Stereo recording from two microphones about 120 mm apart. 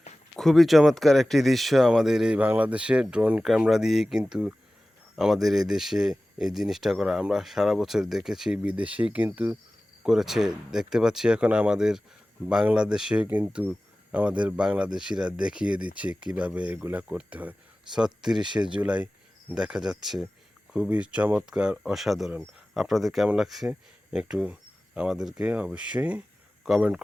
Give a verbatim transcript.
খুবই চমৎকার একটি দৃশ্য। আমাদের এই বাংলাদেশে ড্রোন ক্যামেরা দিয়েই কিন্তু আমাদের এই দেশে এই জিনিসটা করা আমরা সারা বছর দেখেছি, বিদেশেই কিন্তু করেছে। দেখতে পাচ্ছি এখন আমাদের বাংলাদেশেও কিন্তু আমাদের বাংলাদেশিরা দেখিয়ে দিচ্ছে কিভাবে এগুলা করতে হয়। ছত্রিশে জুলাই দেখা যাচ্ছে, খুবই চমৎকার, অসাধারণ। আপনাদের কেমন লাগছে একটু আমাদেরকে অবশ্যই কমেন্ট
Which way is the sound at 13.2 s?
15° right (ahead or behind).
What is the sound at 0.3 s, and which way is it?
Speech, centre (ahead or behind).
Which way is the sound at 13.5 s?
10° right (ahead or behind).